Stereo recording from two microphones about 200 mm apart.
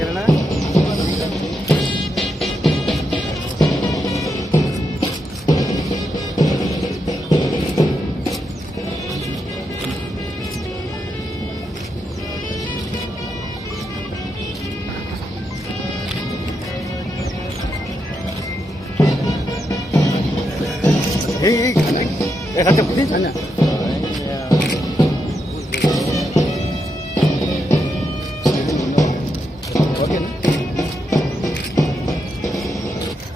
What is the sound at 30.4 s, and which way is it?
Music, 20° left (ahead or behind).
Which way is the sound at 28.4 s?
15° left (ahead or behind).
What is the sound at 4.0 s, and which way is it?
Music, 15° left (ahead or behind).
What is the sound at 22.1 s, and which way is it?
Speech, 15° left (ahead or behind).